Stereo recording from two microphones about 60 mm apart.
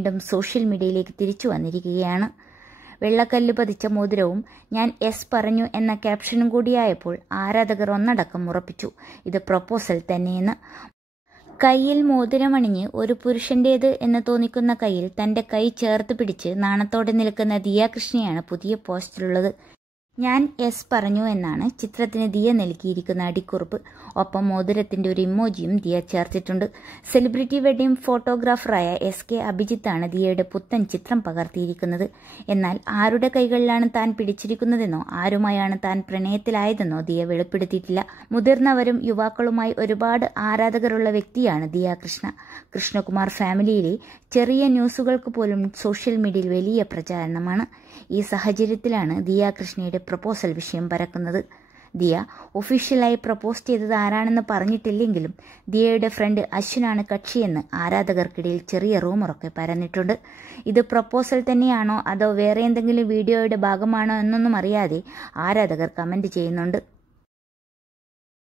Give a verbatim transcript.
വീണ്ടും സോഷ്യൽ മീഡിയയിലേക്ക് തിരിച്ചു വന്നിരിക്കുകയാണ്. വെള്ളക്കല്ല് പതിച്ച മോതിരവും ഞാൻ എസ് പറഞ്ഞു എന്ന ക്യാപ്ഷനും കൂടിയായപ്പോൾ ആരാധകർ ഒന്നടക്കം ഉറപ്പിച്ചു ഇത് പ്രൊപ്പോസൽ തന്നെയെന്ന്. കയ്യിൽ മോതിരമണിഞ്ഞ് ഒരു പുരുഷൻ്റേത് എന്ന് തോന്നിക്കുന്ന കയ്യിൽ തൻ്റെ കൈ ചേർത്ത് പിടിച്ച് നാണത്തോടെ നിൽക്കുന്ന ദിയ കൃഷ്ണയാണ് പുതിയ പോസ്റ്റിലുള്ളത്. ഞാൻ എസ് പറഞ്ഞു എന്നാണ് ചിത്രത്തിന് ദിയ നൽകിയിരിക്കുന്ന അടിക്കുറിപ്പ്. ഒപ്പം മോതിരത്തിന്റെ ഒരു ഇമോജിയും ദിയ ചേർത്തിട്ടുണ്ട്. സെലിബ്രിറ്റി വെഡിങ് ഫോട്ടോഗ്രാഫറായ എസ് കെ അഭിജിത്താണ് ദിയയുടെ പുത്തൻ ചിത്രം പകർത്തിയിരിക്കുന്നത്. എന്നാൽ ആരുടെ കൈകളിലാണ് താൻ പിടിച്ചിരിക്കുന്നതെന്നോ ആരുമായാണ് താൻ പ്രണയത്തിലായതെന്നോ ദിയ വെളിപ്പെടുത്തിയിട്ടില്ല. മുതിർന്നവരും യുവാക്കളുമായി ഒരുപാട് ആരാധകരുള്ള വ്യക്തിയാണ് ദിയ കൃഷ്ണ. കൃഷ്ണകുമാർ ഫാമിലിയിലെ ചെറിയ ന്യൂസുകൾക്ക് പോലും സോഷ്യൽ മീഡിയയിൽ വലിയ പ്രചാരണമാണ്. ഈ സാഹചര്യത്തിലാണ് ദിയ കൃഷ്ണയുടെ പ്രപ്പോസൽ വിഷയം പരക്കുന്നത്. ദിയ ഒഫീഷ്യലായി പ്രപ്പോസ് ചെയ്തത് ആരാണെന്ന് പറഞ്ഞിട്ടില്ലെങ്കിലും ദിയയുടെ ഫ്രണ്ട് അശ്വിനാണ് കക്ഷിയെന്ന് ആരാധകർക്കിടയിൽ ചെറിയ റൂമറൊക്കെ പരന്നിട്ടുണ്ട്. ഇത് പ്രപ്പോസൽ തന്നെയാണോ അതോ വേറെ എന്തെങ്കിലും വീഡിയോയുടെ ഭാഗമാണോ എന്നൊന്നും അറിയാതെ ആരാധകർ കമന്റ് ചെയ്യുന്നുണ്ട്.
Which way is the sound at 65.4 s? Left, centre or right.
Right.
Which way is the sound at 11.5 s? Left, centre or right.
Right.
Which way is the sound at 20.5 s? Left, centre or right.
Right.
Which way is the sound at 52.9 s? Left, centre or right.
Right.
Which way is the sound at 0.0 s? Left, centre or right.
Right.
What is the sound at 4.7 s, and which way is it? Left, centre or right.
A woman's voice, right.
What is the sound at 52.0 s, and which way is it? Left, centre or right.
Speech, right.